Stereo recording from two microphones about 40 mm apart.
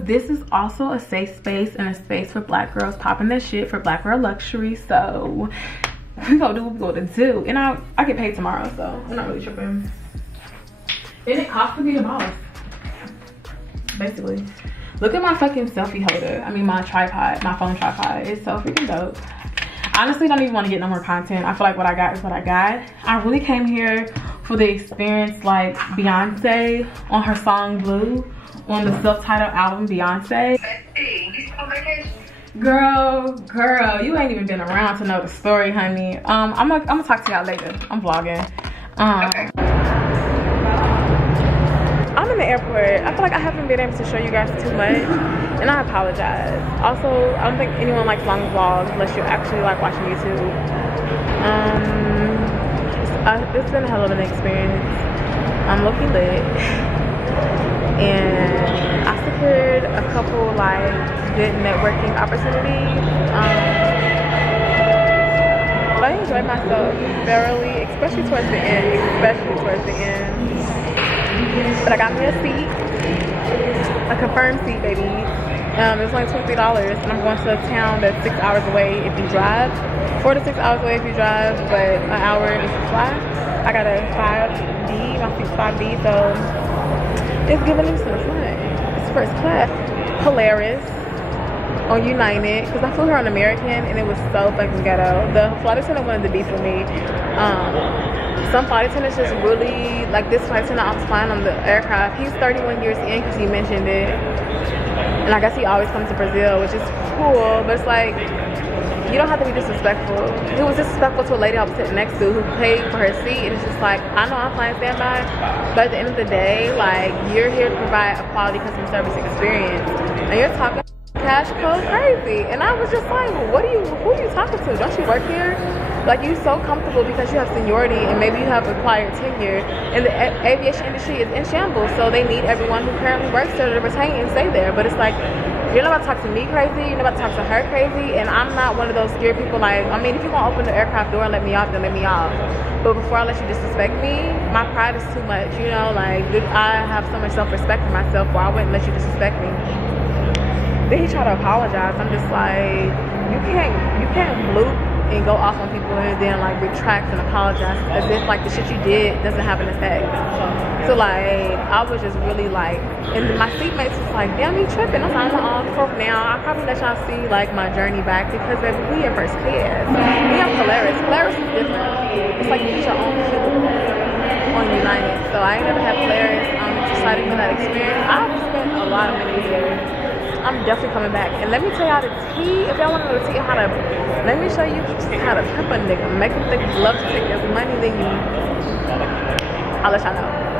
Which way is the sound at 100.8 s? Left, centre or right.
Centre.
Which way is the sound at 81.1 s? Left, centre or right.
Centre.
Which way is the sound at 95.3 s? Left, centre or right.
Centre.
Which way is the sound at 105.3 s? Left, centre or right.
Centre.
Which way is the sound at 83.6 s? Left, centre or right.
Centre.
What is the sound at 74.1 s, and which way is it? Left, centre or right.
A woman's voice, centre.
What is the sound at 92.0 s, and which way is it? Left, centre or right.
Speech, centre.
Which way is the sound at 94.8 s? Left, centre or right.
Centre.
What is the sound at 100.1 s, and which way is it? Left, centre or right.
Speech, centre.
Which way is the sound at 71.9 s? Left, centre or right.
Left.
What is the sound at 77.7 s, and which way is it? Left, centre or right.
Speech, left.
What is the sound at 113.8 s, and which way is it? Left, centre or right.
Speech, centre.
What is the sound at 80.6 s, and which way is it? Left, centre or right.
Speech, centre.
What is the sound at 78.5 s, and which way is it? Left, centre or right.
Speech, centre.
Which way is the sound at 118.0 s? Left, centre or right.
Centre.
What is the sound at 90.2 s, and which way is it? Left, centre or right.
Speech, centre.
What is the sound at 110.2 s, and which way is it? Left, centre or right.
Speech, centre.